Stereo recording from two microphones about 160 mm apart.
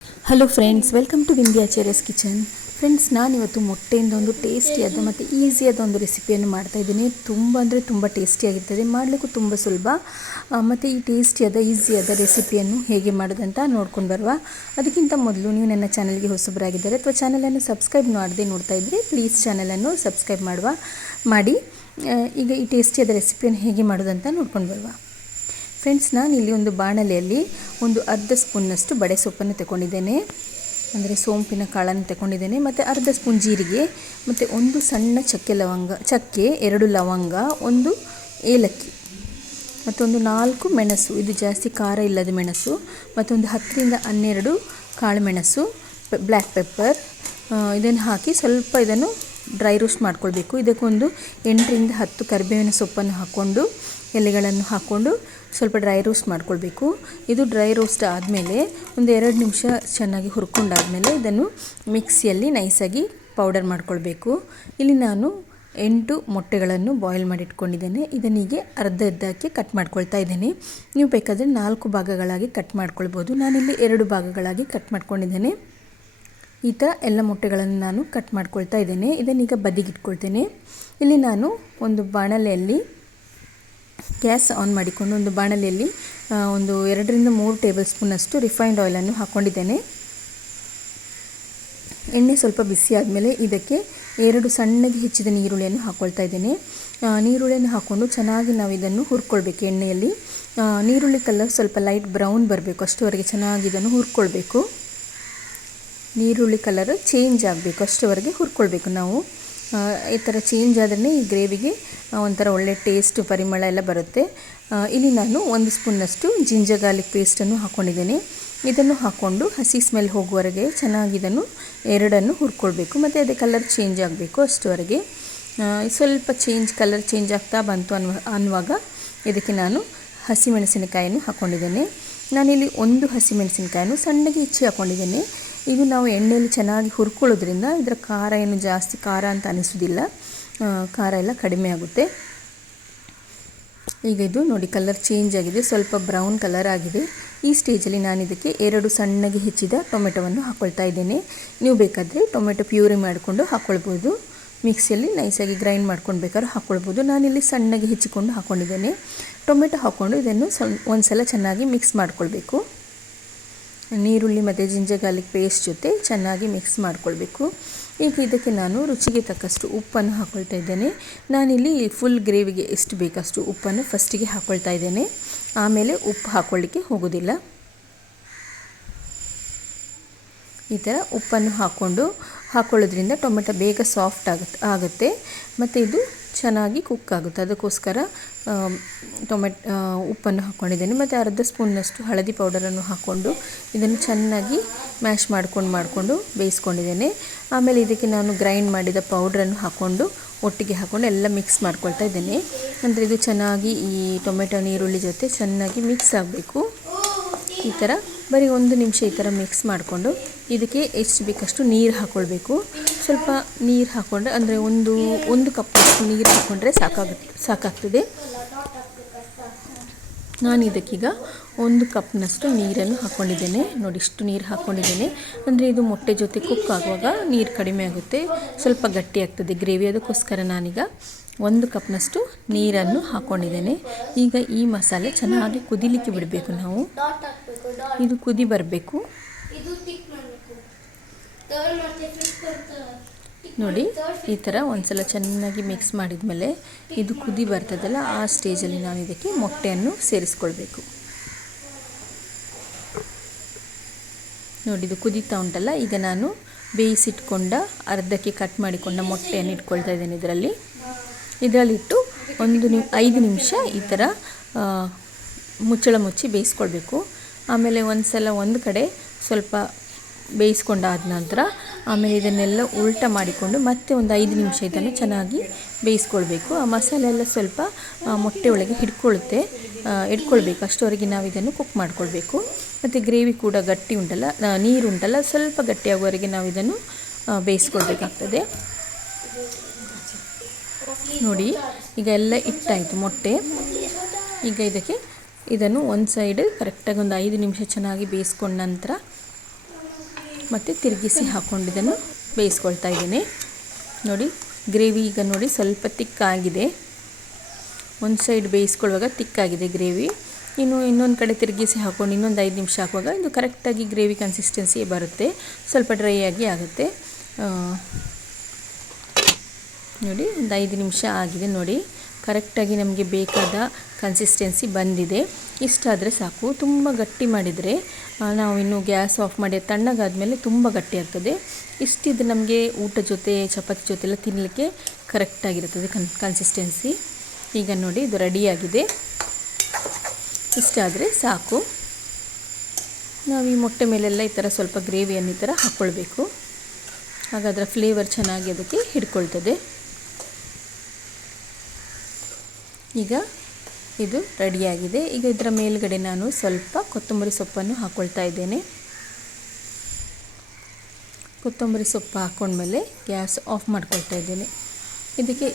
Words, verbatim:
Hello friends, welcome to ವಿಂಧ್ಯಾಚಾರ್ಯಸ್ kitchen. Friends, ನಾನಿವತ್ತು ಮೊಟ್ಟೆಯಿಂದ ಒಂದು ಟೇಸ್ಟಿಯಾದ ಮತ್ತು ಈಸಿಯಾದ ಒಂದು ರೆಸಿಪಿಯನ್ನು ಮಾಡ್ತಾಯಿದ್ದೀನಿ. ತುಂಬ ಅಂದರೆ ತುಂಬ ಟೇಸ್ಟಿಯಾಗಿರ್ತದೆ, ಮಾಡಲಿಕ್ಕೂ ತುಂಬ ಸುಲಭ. ಮತ್ತು ಈ ಟೇಸ್ಟಿಯಾದ ಈಸಿಯಾದ ರೆಸಿಪಿಯನ್ನು ಹೇಗೆ ಮಾಡೋದಂತ ನೋಡ್ಕೊಂಡು ಬರುವ. ಅದಕ್ಕಿಂತ ಮೊದಲು ನೀವು ನನ್ನ ಚಾನಲ್ಗೆ ಹೊಸಬರಾಗಿದ್ದರೆ ಅಥವಾ ಚಾನಲನ್ನು ಸಬ್ಸ್ಕ್ರೈಬ್ ಮಾಡದೆ ನೋಡ್ತಾ ಇದ್ದರೆ ಪ್ಲೀಸ್ ಚಾನಲನ್ನು ಸಬ್ಸ್ಕ್ರೈಬ್ ಮಾಡುವ ಮಾಡಿ. ಈಗ ಈ ಟೇಸ್ಟಿಯಾದ ರೆಸಿಪಿಯನ್ನು ಹೇಗೆ ಮಾಡೋದಂತ ನೋಡ್ಕೊಂಡು ಬರುವ. ಫ್ರೆಂಡ್ಸ್, ನಾನಿಲ್ಲಿ ಒಂದು ಬಾಣಲೆಯಲ್ಲಿ ಒಂದು ಅರ್ಧ ಸ್ಪೂನ್ನಷ್ಟು ಬಡೆ ಸೊಪ್ಪನ್ನು ತಗೊಂಡಿದ್ದೇನೆ, ಅಂದರೆ ಸೋಂಪಿನ ಕಾಳನ್ನು ತಗೊಂಡಿದ್ದೇನೆ. ಮತ್ತು ಅರ್ಧ ಸ್ಪೂನ್ ಜೀರಿಗೆ, ಮತ್ತು ಒಂದು ಸಣ್ಣ ಚಕ್ಕೆ ಲವಂಗ ಚಕ್ಕೆ ಎರಡು ಲವಂಗ, ಒಂದು ಏಲಕ್ಕಿ, ಮತ್ತೊಂದು ನಾಲ್ಕು ಮೆಣಸು, ಇದು ಜಾಸ್ತಿ ಖಾರ ಇಲ್ಲದ ಮೆಣಸು, ಮತ್ತೊಂದು ಹತ್ತರಿಂದ ಹನ್ನೆರಡು ಕಾಳು ಮೆಣಸು, ಬ್ಲ್ಯಾಕ್ ಪೆಪ್ಪರ್. ಇದನ್ನು ಹಾಕಿ ಸ್ವಲ್ಪ ಇದನ್ನು ಡ್ರೈ ರೋಸ್ಟ್ ಮಾಡ್ಕೊಳ್ಬೇಕು. ಇದಕ್ಕೊಂದು ಎಂಟರಿಂದ ಹತ್ತು ಕರಿಬೇವಿನ ಸೊಪ್ಪನ್ನು ಹಾಕ್ಕೊಂಡು ಎಲೆಗಳನ್ನು ಹಾಕ್ಕೊಂಡು ಸ್ವಲ್ಪ ಡ್ರೈ ರೋಸ್ಟ್ ಮಾಡ್ಕೊಳ್ಬೇಕು. ಇದು ಡ್ರೈ ರೋಸ್ಟ್ ಆದಮೇಲೆ ಒಂದು ಎರಡು ನಿಮಿಷ ಚೆನ್ನಾಗಿ ಹುರ್ಕೊಂಡಾದಮೇಲೆ ಇದನ್ನು ಮಿಕ್ಸಿಯಲ್ಲಿ ನೈಸಾಗಿ ಪೌಡರ್ ಮಾಡ್ಕೊಳ್ಬೇಕು. ಇಲ್ಲಿ ನಾನು ಎಂಟು ಮೊಟ್ಟೆಗಳನ್ನು ಬಾಯ್ಲ್ ಮಾಡಿಟ್ಕೊಂಡಿದ್ದೇನೆ. ಇದನ್ನೀಗೆ ಅರ್ಧ ಅರ್ಧಕ್ಕೆ ಕಟ್ ಮಾಡ್ಕೊಳ್ತಾ ಇದ್ದೇನೆ. ನೀವು ಬೇಕಾದರೆ ನಾಲ್ಕು ಭಾಗಗಳಾಗಿ ಕಟ್ ಮಾಡ್ಕೊಳ್ಬೋದು. ನಾನಿಲ್ಲಿ ಎರಡು ಭಾಗಗಳಾಗಿ ಕಟ್ ಮಾಡ್ಕೊಂಡಿದ್ದೇನೆ. ಈ ಥರ ಎಲ್ಲ ಮೊಟ್ಟೆಗಳನ್ನು ನಾನು ಕಟ್ ಮಾಡ್ಕೊಳ್ತಾ ಇದ್ದೇನೆ. ಇದನ್ನೀಗ ಬದಿಗಿಟ್ಕೊಳ್ತೇನೆ. ಇಲ್ಲಿ ನಾನು ಒಂದು ಬಾಣಲೆಯಲ್ಲಿ ಗ್ಯಾಸ್ ಆನ್ ಮಾಡಿಕೊಂಡು ಒಂದು ಬಾಣಲೆಯಲ್ಲಿ ಒಂದು ಎರಡರಿಂದ ಮೂರು ಟೇಬಲ್ ಸ್ಪೂನಷ್ಟು ರಿಫೈನ್ಡ್ ಆಯಿಲನ್ನು ಹಾಕ್ಕೊಂಡಿದ್ದೇನೆ. ಎಣ್ಣೆ ಸ್ವಲ್ಪ ಬಿಸಿ ಆದಮೇಲೆ ಇದಕ್ಕೆ ಎರಡು ಸಣ್ಣಗೆ ಹೆಚ್ಚಿದ ನೀರುಳ್ಳಿಯನ್ನು ಹಾಕ್ಕೊಳ್ತಾ ಇದ್ದೇನೆ. ನೀರುಳ್ಳಿಯನ್ನು ಹಾಕ್ಕೊಂಡು ಚೆನ್ನಾಗಿ ನಾವು ಇದನ್ನು ಹುರ್ಕೊಳ್ಬೇಕು ಎಣ್ಣೆಯಲ್ಲಿ. ನೀರುಳ್ಳಿ ಕಲರ್ ಸ್ವಲ್ಪ ಲೈಟ್ ಬ್ರೌನ್ ಬರಬೇಕು, ಅಷ್ಟುವರೆಗೆ ಚೆನ್ನಾಗಿ ಇದನ್ನು ಹುರ್ಕೊಳ್ಬೇಕು. ನೀರುಳ್ಳಿ ಕಲರ್ ಚೇಂಜ್ ಆಗಬೇಕು, ಅಷ್ಟುವರೆಗೆ ಹುರ್ಕೊಳ್ಬೇಕು ನಾವು. ಈ ಥರ ಚೇಂಜ್ ಆದ್ರೇ ಈ ಗ್ರೇವಿಗೆ ಒಂಥರ ಒಳ್ಳೆ ಟೇಸ್ಟ್, ಪರಿಮಳ ಎಲ್ಲ ಬರುತ್ತೆ. ಇಲ್ಲಿ ನಾನು ಒಂದು ಸ್ಪೂನ್ನಷ್ಟು ಜಿಂಜರ್ ಗಾರ್ಲಿಕ್ ಪೇಸ್ಟನ್ನು ಹಾಕ್ಕೊಂಡಿದ್ದೇನೆ. ಇದನ್ನು ಹಾಕ್ಕೊಂಡು ಹಸಿ ಸ್ಮೆಲ್ ಹೋಗುವವರೆಗೆ ಚೆನ್ನಾಗಿ ಇದನ್ನು ಎರಡನ್ನು ಹುರ್ಕೊಳ್ಬೇಕು. ಮತ್ತು ಅದೇ ಕಲರ್ ಚೇಂಜ್ ಆಗಬೇಕು, ಅಷ್ಟುವರೆಗೆ. ಸ್ವಲ್ಪ ಚೇಂಜ್ ಕಲರ್ ಚೇಂಜ್ ಆಗ್ತಾ ಬಂತು ಅನ್ನುವ ಅನ್ನುವಾಗ ಇದಕ್ಕೆ ನಾನು ಹಸಿಮೆಣಸಿನಕಾಯನ್ನು ಹಾಕ್ಕೊಂಡಿದ್ದೇನೆ. ನಾನಿಲ್ಲಿ ಒಂದು ಹಸಿಮೆಣಸಿನಕಾಯನ್ನು ಸಣ್ಣಗೆ ಹೆಚ್ಚಿ ಹಾಕ್ಕೊಂಡಿದ್ದೇನೆ. ಇದು ನಾವು ಎಣ್ಣೆಯಲ್ಲಿ ಚೆನ್ನಾಗಿ ಹುರ್ಕೊಳ್ಳೋದ್ರಿಂದ ಇದರ ಖಾರ ಏನು ಜಾಸ್ತಿ ಖಾರ ಅಂತ ಅನಿಸೋದಿಲ್ಲ, ಖಾರ ಎಲ್ಲ ಕಡಿಮೆ ಆಗುತ್ತೆ. ಈಗ ಇದು ನೋಡಿ ಕಲರ್ ಚೇಂಜ್ ಆಗಿದೆ, ಸ್ವಲ್ಪ ಬ್ರೌನ್ ಕಲರ್ ಆಗಿದೆ. ಈ ಸ್ಟೇಜಲ್ಲಿ ನಾನು ಇದಕ್ಕೆ ಎರಡು ಸಣ್ಣಗೆ ಹೆಚ್ಚಿದ ಟೊಮೆಟೊವನ್ನು ಹಾಕ್ಕೊಳ್ತಾ ಇದ್ದೇನೆ. ನೀವು ಬೇಕಾದರೆ ಟೊಮೆಟೊ ಪ್ಯೂರಿ ಮಾಡಿಕೊಂಡು ಹಾಕ್ಕೊಳ್ಬೋದು, ಮಿಕ್ಸಿಯಲ್ಲಿ ನೈಸಾಗಿ ಗ್ರೈಂಡ್ ಮಾಡ್ಕೊಂಡು ಬೇಕಾದ್ರೂ ಹಾಕ್ಕೊಳ್ಬೋದು. ನಾನಿಲ್ಲಿ ಸಣ್ಣಗೆ ಹೆಚ್ಚಿಕೊಂಡು ಹಾಕ್ಕೊಂಡಿದ್ದೇನೆ. ಟೊಮೆಟೊ ಹಾಕ್ಕೊಂಡು ಇದನ್ನು ಸ್ವಲ್ಪ ಒಂದು ಸಲ ಚೆನ್ನಾಗಿ ಮಿಕ್ಸ್ ಮಾಡ್ಕೊಳ್ಬೇಕು. ನೀರುಳ್ಳಿ ಮತ್ತು ಜಿಂಜರ್ ಗಾರ್ಲಿಕ್ ಪೇಸ್ಟ್ ಜೊತೆ ಚೆನ್ನಾಗಿ ಮಿಕ್ಸ್ ಮಾಡ್ಕೊಳ್ಬೇಕು. ಈಗ ಇದಕ್ಕೆ ನಾನು ರುಚಿಗೆ ತಕ್ಕಷ್ಟು ಉಪ್ಪನ್ನು ಹಾಕ್ಕೊಳ್ತಾ ಇದ್ದೇನೆ. ನಾನಿಲ್ಲಿ ಫುಲ್ ಗ್ರೇವಿಗೆ ಎಷ್ಟು ಬೇಕಷ್ಟು ಉಪ್ಪನ್ನು ಫಸ್ಟಿಗೆ ಹಾಕ್ಕೊಳ್ತಾ ಇದ್ದೇನೆ, ಆಮೇಲೆ ಉಪ್ಪು ಹಾಕ್ಕೊಳ್ಳಿಕ್ಕೆ ಹೋಗೋದಿಲ್ಲ. ಈ ಥರ ಉಪ್ಪನ್ನು ಹಾಕ್ಕೊಂಡು ಹಾಕ್ಕೊಳ್ಳೋದ್ರಿಂದ ಟೊಮೆಟೊ ಬೇಗ ಸಾಫ್ಟ್ ಆಗುತ್ತೆ ಆಗುತ್ತೆ ಮತ್ತು ಇದು ಚೆನ್ನಾಗಿ ಕುಕ್ ಆಗುತ್ತೆ. ಅದಕ್ಕೋಸ್ಕರ ಟೊಮೆಟ್ ಉಪ್ಪನ್ನು ಹಾಕ್ಕೊಂಡಿದ್ದೀನಿ ಮತ್ತು ಅರ್ಧ ಸ್ಪೂನ್ನಷ್ಟು ಹಳದಿ ಪೌಡರನ್ನು ಹಾಕ್ಕೊಂಡು ಇದನ್ನು ಚೆನ್ನಾಗಿ ಮ್ಯಾಶ್ ಮಾಡ್ಕೊಂಡು ಮಾಡಿಕೊಂಡು ಬೇಯಿಸ್ಕೊಂಡಿದ್ದೇನೆ. ಆಮೇಲೆ ಇದಕ್ಕೆ ನಾನು ಗ್ರೈಂಡ್ ಮಾಡಿದ ಪೌಡ್ರನ್ನು ಹಾಕ್ಕೊಂಡು ಒಟ್ಟಿಗೆ ಹಾಕ್ಕೊಂಡು ಎಲ್ಲ ಮಿಕ್ಸ್ ಮಾಡ್ಕೊಳ್ತಾ ಇದ್ದೇನೆ. ಅಂದರೆ ಇದು ಚೆನ್ನಾಗಿ ಈ ಟೊಮೆಟೊ ನೀರುಳ್ಳಿ ಜೊತೆ ಚೆನ್ನಾಗಿ ಮಿಕ್ಸ್ ಆಗಬೇಕು. ಈ ಥರ ಬರೀ ಒಂದು ನಿಮಿಷ ಈ ಥರ ಮಿಕ್ಸ್ ಮಾಡಿಕೊಂಡು ಇದಕ್ಕೆ ಎಷ್ಟು ಬೇಕಷ್ಟು ನೀರು ಹಾಕ್ಕೊಳ್ಬೇಕು. ಸ್ವಲ್ಪ ನೀರು ಹಾಕ್ಕೊಂಡ್ರೆ ಅಂದರೆ ಒಂದು ಒಂದು ಕಪ್ಪಷ್ಟು ನೀರು ಹಾಕ್ಕೊಂಡ್ರೆ ಸಾಕಾಗುತ್ತೆ ಸಾಕಾಗ್ತದೆ. ನಾನು ಇದಕ್ಕೀಗ ಒಂದು ಕಪ್ನಷ್ಟು ನೀರನ್ನು ಹಾಕ್ಕೊಂಡಿದ್ದೇನೆ. ನೋಡಿ ಇಷ್ಟು ನೀರು ಹಾಕ್ಕೊಂಡಿದ್ದೇನೆ. ಅಂದರೆ ಇದು ಮೊಟ್ಟೆ ಜೊತೆ ಕುಕ್ ಆಗುವಾಗ ನೀರು ಕಡಿಮೆ ಆಗುತ್ತೆ, ಸ್ವಲ್ಪ ಗಟ್ಟಿ ಆಗ್ತದೆ ಗ್ರೇವಿ. ಅದಕ್ಕೋಸ್ಕರ ನಾನೀಗ ಒಂದು ಕಪ್ನಷ್ಟು ನೀರನ್ನು ಹಾಕ್ಕೊಂಡಿದ್ದೇನೆ. ಈಗ ಈ ಮಸಾಲೆ ಚೆನ್ನಾಗಿ ಕುದಿಲಿಕ್ಕೆ ಬಿಡಬೇಕು ನಾವು. ಇದು ಕುದಿ ಬರಬೇಕು. ನೋಡಿ ಈ ಥರ ಒಂದ್ಸಲ ಚೆನ್ನಾಗಿ ಮಿಕ್ಸ್ ಮಾಡಿದ ಮೇಲೆ ಇದು ಕುದಿ ಬರ್ತದಲ್ಲ, ಆ ಸ್ಟೇಜಲ್ಲಿ ನಾವು ಇದಕ್ಕೆ ಮೊಟ್ಟೆಯನ್ನು ಸೇರಿಸ್ಕೊಳ್ಬೇಕು. ನೋಡಿ ಇದು ಕುದೀತಾ ಉಂಟಲ್ಲ, ಈಗ ನಾನು ಬೇಯಿಸಿಟ್ಕೊಂಡ ಅರ್ಧಕ್ಕೆ ಕಟ್ ಮಾಡಿಕೊಂಡ ಮೊಟ್ಟೆಯನ್ನು ಇಟ್ಕೊಳ್ತಾ ಇದ್ದೇನೆ. ಇದರಲ್ಲಿ ಇದರಲ್ಲಿಟ್ಟು ಒಂದು ನಿಮ್ ಐದು ನಿಮಿಷ ಈ ಥರ ಮುಚ್ಚಳ ಮುಚ್ಚಿ ಬೇಯಿಸ್ಕೊಳ್ಬೇಕು. ಆಮೇಲೆ ಒಂದು ಸಲ ಒಂದು ಕಡೆ ಸ್ವಲ್ಪ ಬೇಯಿಸ್ಕೊಂಡಾದ ನಂತರ ಆಮೇಲೆ ಇದನ್ನೆಲ್ಲ ಉಲ್ಟ ಮಾಡಿಕೊಂಡು ಮತ್ತೆ ಒಂದು ಐದು ನಿಮಿಷ ಇದನ್ನು ಚೆನ್ನಾಗಿ ಬೇಯಿಸ್ಕೊಳ್ಬೇಕು. ಆ ಮಸಾಲೆ ಎಲ್ಲ ಸ್ವಲ್ಪ ಮೊಟ್ಟೆ ಒಳಗೆ ಹಿಡ್ಕೊಳ್ಳುತ್ತೆ ಇಟ್ಕೊಳ್ಬೇಕು. ಅಷ್ಟವರೆಗೆ ನಾವು ಇದನ್ನು ಕುಕ್ ಮಾಡಿಕೊಳ್ಬೇಕು. ಮತ್ತು ಗ್ರೇವಿ ಕೂಡ ಗಟ್ಟಿ ಉಂಟಲ್ಲ, ನೀರು ಉಂಟಲ್ಲ, ಸ್ವಲ್ಪ ಗಟ್ಟಿಯಾಗುವವರೆಗೆ ನಾವು ಇದನ್ನು ಬೇಯಿಸ್ಕೊಳ್ಬೇಕಾಗ್ತದೆ. ನೋಡಿ ಈಗ ಎಲ್ಲ ಇಟ್ಟಾಯಿತು ಮೊಟ್ಟೆ. ಈಗ ಇದಕ್ಕೆ ಇದನ್ನು ಒಂದು ಸೈಡ್ ಕರೆಕ್ಟಾಗಿ ಒಂದು ಐದು ನಿಮಿಷ ಚೆನ್ನಾಗಿ ಬೇಯಿಸ್ಕೊಂಡ ನಂತರ ಮತ್ತು ತಿರುಗಿಸಿ ಹಾಕ್ಕೊಂಡಿದ್ದನ್ನು ಬೇಯಿಸ್ಕೊಳ್ತಾ ಇದ್ದೀನಿ. ನೋಡಿ ಗ್ರೇವಿ ಈಗ ನೋಡಿ ಸ್ವಲ್ಪ ತಿಕ್ಕಾಗಿದೆ. ಒಂದು ಸೈಡ್ ಬೇಯಿಸ್ಕೊಳ್ಳುವಾಗ ತಿಕ್ಕಾಗಿದೆ ಗ್ರೇವಿ. ಇನ್ನು ಇನ್ನೊಂದು ಕಡೆ ತಿರುಗಿಸಿ ಹಾಕ್ಕೊಂಡು ಇನ್ನೊಂದು ಐದು ನಿಮಿಷ ಹಾಕುವಾಗ ಇದು ಕರೆಕ್ಟಾಗಿ ಗ್ರೇವಿ ಕನ್ಸಿಸ್ಟೆನ್ಸಿ ಬರುತ್ತೆ, ಸ್ವಲ್ಪ ಡ್ರೈ ಆಗಿ ಆಗುತ್ತೆ. ನೋಡಿ ಒಂದು ಐದು ನಿಮಿಷ ಆಗಿದೆ. ನೋಡಿ ಕರೆಕ್ಟಾಗಿ ನಮಗೆ ಬೇಕಾದ ಕನ್ಸಿಸ್ಟೆನ್ಸಿ ಬಂದಿದೆ. ಇಷ್ಟಾದರೆ ಸಾಕು. ತುಂಬ ಗಟ್ಟಿ ಮಾಡಿದರೆ ನಾವು ಇನ್ನು ಗ್ಯಾಸ್ ಆಫ್ ಮಾಡಿ ತಣ್ಣಗಾದ್ಮೇಲೆ ತುಂಬ ಗಟ್ಟಿ ಆಗ್ತದೆ. ಇಷ್ಟಿದ್ದು ನಮಗೆ ಊಟ ಜೊತೆ ಚಪಾತಿ ಜೊತೆ ಎಲ್ಲ ತಿನ್ನಲಿಕ್ಕೆ ಕರೆಕ್ಟಾಗಿರ್ತದೆ ಕನ್ ಕನ್ಸಿಸ್ಟೆನ್ಸಿ. ಈಗ ನೋಡಿ ಇದು ರೆಡಿಯಾಗಿದೆ. ಇಷ್ಟಾದರೆ ಸಾಕು. ನಾವು ಈ ಮೊಟ್ಟೆ ಮೇಲೆಲ್ಲ ಈ ಥರ ಸ್ವಲ್ಪ ಗ್ರೇವಿಯನ್ನು ಈ ಥರ ಹಾಕ್ಕೊಳ್ಬೇಕು. ಹಾಗಾದರೆ ಫ್ಲೇವರ್ ಚೆನ್ನಾಗಿ ಅದಕ್ಕೆ ಹಿಡ್ಕೊಳ್ತದೆ. ಈಗ ಇದು ರೆಡಿಯಾಗಿದೆ. ಈಗ ಇದರ ಮೇಲ್ಗಡೆ ನಾನು ಸ್ವಲ್ಪ ಕೊತ್ತಂಬರಿ ಸೊಪ್ಪನ್ನು ಹಾಕ್ಕೊಳ್ತಾ ಇದ್ದೇನೆ. ಕೊತ್ತಂಬರಿ ಸೊಪ್ಪು ಹಾಕ್ಕೊಂಡ್ಮೇಲೆ ಗ್ಯಾಸ್ ಆಫ್ ಮಾಡ್ಕೊಳ್ತಾ ಇದ್ದೇನೆ. ಇದಕ್ಕೆ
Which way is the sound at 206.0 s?
Centre (ahead or behind).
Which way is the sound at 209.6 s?
10° left (ahead or behind).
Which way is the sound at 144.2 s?
10° left (ahead or behind).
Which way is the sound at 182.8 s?
5° left (ahead or behind).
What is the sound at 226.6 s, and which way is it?
Speech, 5° left (ahead or behind).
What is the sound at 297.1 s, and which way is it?
Speech, centre (ahead or behind).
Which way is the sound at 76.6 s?
20° left (ahead or behind).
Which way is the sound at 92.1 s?
20° left (ahead or behind).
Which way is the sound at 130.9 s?
15° left (ahead or behind).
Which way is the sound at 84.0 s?
15° left (ahead or behind).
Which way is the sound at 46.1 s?
20° left (ahead or behind).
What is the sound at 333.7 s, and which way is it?
Speech, centre (ahead or behind).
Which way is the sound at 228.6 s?
Centre (ahead or behind).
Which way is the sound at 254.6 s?
Centre (ahead or behind).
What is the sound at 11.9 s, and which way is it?
Speech, 15° left (ahead or behind).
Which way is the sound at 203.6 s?
30° right (ahead or behind).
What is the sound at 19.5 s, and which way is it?
Speech, 10° left (ahead or behind).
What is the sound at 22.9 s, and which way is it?
A woman's voice, 5° left (ahead or behind).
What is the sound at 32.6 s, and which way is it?
A woman's voice, 15° left (ahead or behind).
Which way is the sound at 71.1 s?
20° left (ahead or behind).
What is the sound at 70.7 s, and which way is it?
A woman's voice, 5° left (ahead or behind).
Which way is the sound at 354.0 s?
5° left (ahead or behind).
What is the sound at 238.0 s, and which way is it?
Speech, 10° right (ahead or behind).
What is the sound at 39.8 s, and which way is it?
Speech, 15° left (ahead or behind).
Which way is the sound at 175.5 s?
15° left (ahead or behind).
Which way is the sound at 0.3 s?
40° left (ahead or behind).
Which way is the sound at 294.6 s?
5° left (ahead or behind).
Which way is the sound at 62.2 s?
15° left (ahead or behind).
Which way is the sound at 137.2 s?
15° left (ahead or behind).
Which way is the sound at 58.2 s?
Centre (ahead or behind).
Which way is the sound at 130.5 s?
5° left (ahead or behind).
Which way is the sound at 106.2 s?
15° left (ahead or behind).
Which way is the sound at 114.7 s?
15° left (ahead or behind).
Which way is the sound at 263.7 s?
Centre (ahead or behind).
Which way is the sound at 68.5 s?
20° left (ahead or behind).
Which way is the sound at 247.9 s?
10° left (ahead or behind).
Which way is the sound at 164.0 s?
10° left (ahead or behind).